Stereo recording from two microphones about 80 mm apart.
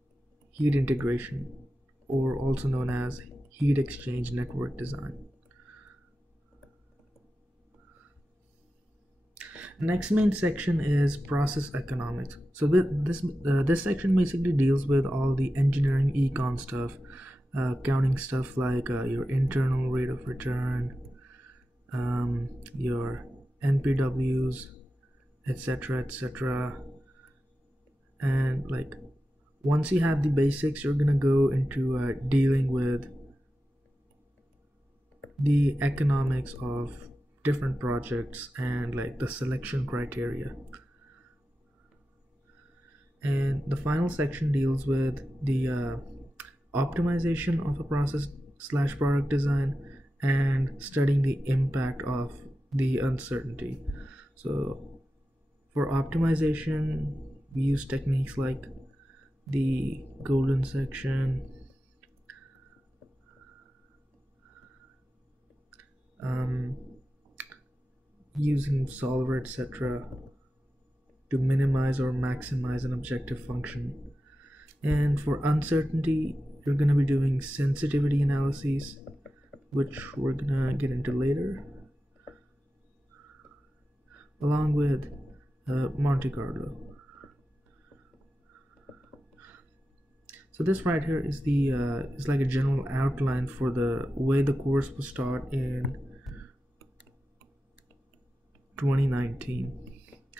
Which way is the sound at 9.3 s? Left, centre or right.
Centre.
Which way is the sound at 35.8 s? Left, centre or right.
Centre.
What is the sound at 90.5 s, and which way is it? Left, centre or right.
Speech, right.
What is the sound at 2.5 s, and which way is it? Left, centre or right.
Speech, right.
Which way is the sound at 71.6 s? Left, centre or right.
Centre.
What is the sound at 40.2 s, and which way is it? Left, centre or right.
Speech, right.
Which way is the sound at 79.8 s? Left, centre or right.
Right.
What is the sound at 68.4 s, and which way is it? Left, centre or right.
Speech, centre.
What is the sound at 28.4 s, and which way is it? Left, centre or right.
Speech, right.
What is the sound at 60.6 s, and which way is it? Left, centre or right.
Speech, centre.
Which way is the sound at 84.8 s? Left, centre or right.
Right.